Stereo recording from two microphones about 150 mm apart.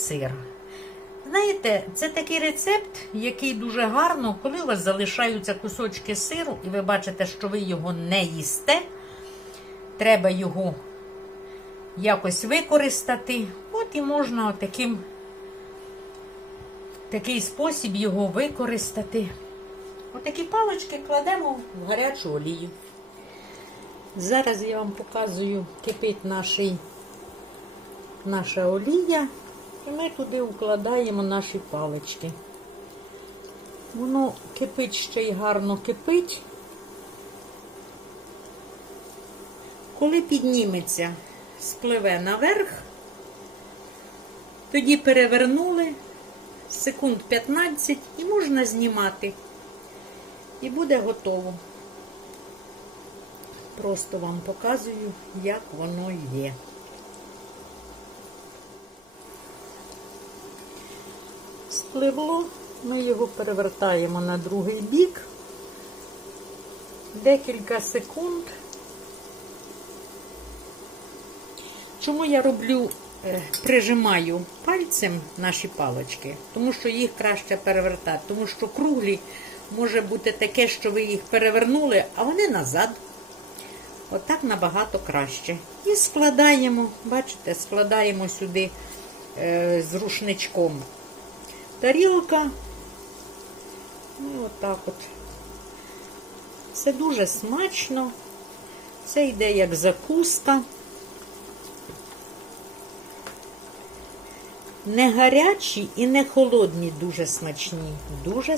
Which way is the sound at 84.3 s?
90° right.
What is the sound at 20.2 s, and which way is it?
A woman's voice, centre (ahead or behind).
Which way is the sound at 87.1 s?
85° right.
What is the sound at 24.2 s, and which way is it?
A woman's voice, 50° right (ahead or behind).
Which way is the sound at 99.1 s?
55° right (ahead or behind).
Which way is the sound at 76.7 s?
90° right.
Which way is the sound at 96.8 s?
50° right (ahead or behind).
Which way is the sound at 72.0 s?
45° right (ahead or behind).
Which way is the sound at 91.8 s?
60° right (ahead or behind).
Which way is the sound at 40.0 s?
75° right (ahead or behind).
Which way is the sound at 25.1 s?
35° right (ahead or behind).